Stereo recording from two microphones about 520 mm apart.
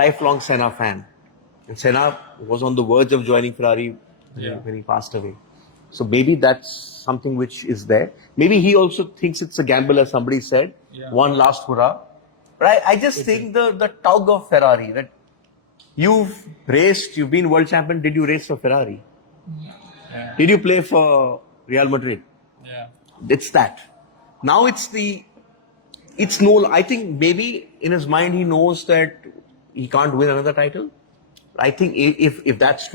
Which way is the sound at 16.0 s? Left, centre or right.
Left.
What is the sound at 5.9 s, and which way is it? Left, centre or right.
Speech, centre.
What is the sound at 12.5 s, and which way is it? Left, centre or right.
A man's voice, left.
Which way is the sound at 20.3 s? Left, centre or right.
Centre.